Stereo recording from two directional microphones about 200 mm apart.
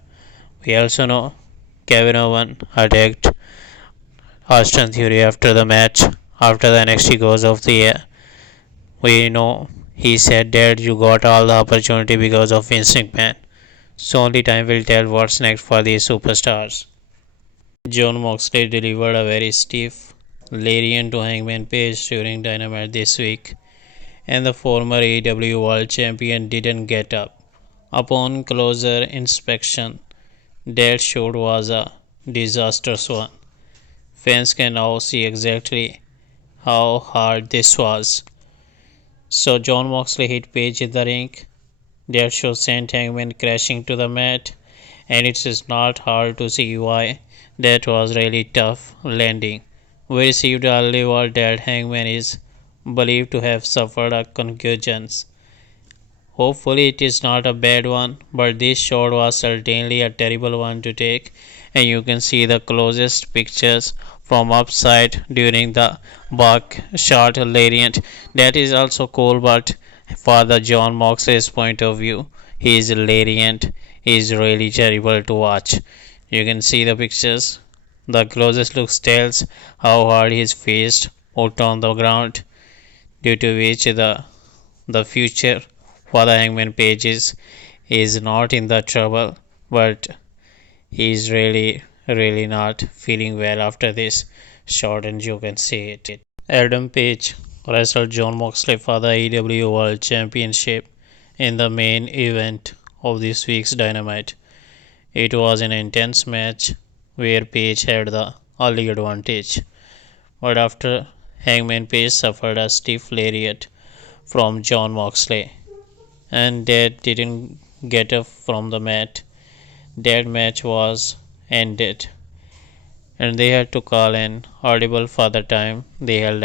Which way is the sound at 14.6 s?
50° left (ahead or behind).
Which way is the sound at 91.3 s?
55° left (ahead or behind).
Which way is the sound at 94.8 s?
50° left (ahead or behind).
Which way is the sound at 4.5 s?
65° left (ahead or behind).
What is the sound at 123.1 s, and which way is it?
Speech, 40° left (ahead or behind).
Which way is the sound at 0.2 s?
45° left (ahead or behind).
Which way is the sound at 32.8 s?
55° left (ahead or behind).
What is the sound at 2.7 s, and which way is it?
Speech, 60° left (ahead or behind).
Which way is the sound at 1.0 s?
55° left (ahead or behind).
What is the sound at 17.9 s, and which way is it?
Speech, 40° left (ahead or behind).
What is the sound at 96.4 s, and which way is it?
Speech, 35° left (ahead or behind).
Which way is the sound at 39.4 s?
30° left (ahead or behind).